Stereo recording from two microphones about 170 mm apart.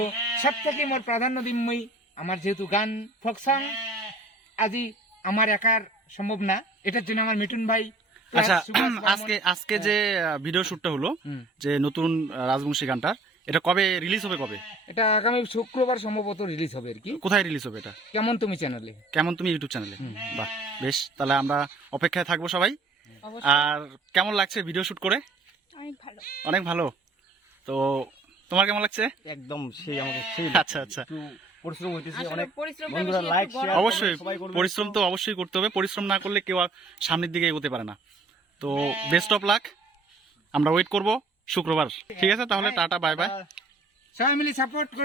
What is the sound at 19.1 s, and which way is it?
Speech, centre (ahead or behind).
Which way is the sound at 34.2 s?
25° left (ahead or behind).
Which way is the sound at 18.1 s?
35° left (ahead or behind).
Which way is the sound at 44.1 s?
60° left (ahead or behind).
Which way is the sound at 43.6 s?
5° right (ahead or behind).